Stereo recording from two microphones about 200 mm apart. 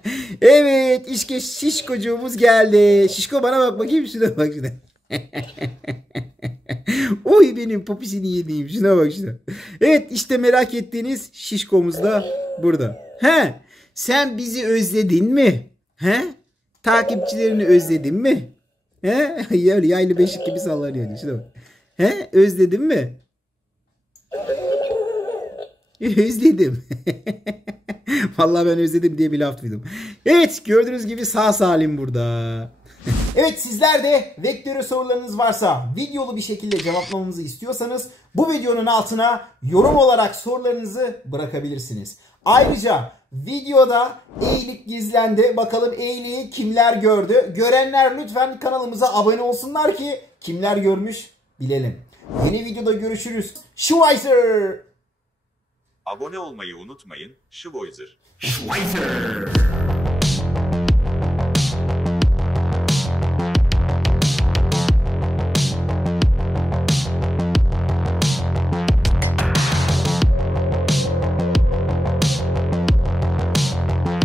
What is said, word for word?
Evet, işte şişkocuğumuz geldi. Şişko bana bak bakayım, şuna bak şuna. Oy benim popisini yediğim, şuna bak şuna. Evet, işte merak ettiğiniz şişkomuz da burada. He, sen bizi özledin mi? He, takipçilerini özledin mi? He, yaylı beşik gibi sallanıyor. Şuna bak. He, özledin mi? Özledim. Vallahi ben özledim diye bir laf duydum. Evet, gördüğünüz gibi sağ salim burada. Evet, sizler de Vektöre sorularınız varsa, videolu bir şekilde cevaplamamızı istiyorsanız bu videonun altına yorum olarak sorularınızı bırakabilirsiniz. Ayrıca videoda eğilik gizlendi. Bakalım eğiliği kimler gördü? Görenler lütfen kanalımıza abone olsunlar ki kimler görmüş bilelim. Yeni videoda görüşürüz. Schweizer! Abone olmayı unutmayın. Schweizer. Schweizer.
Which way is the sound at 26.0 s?
Centre (ahead or behind).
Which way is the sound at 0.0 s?
Centre (ahead or behind).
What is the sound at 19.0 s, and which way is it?
Speech, centre (ahead or behind).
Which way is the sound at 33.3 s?
15° left (ahead or behind).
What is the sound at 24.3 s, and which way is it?
Music, 15° left (ahead or behind).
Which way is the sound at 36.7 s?
Centre (ahead or behind).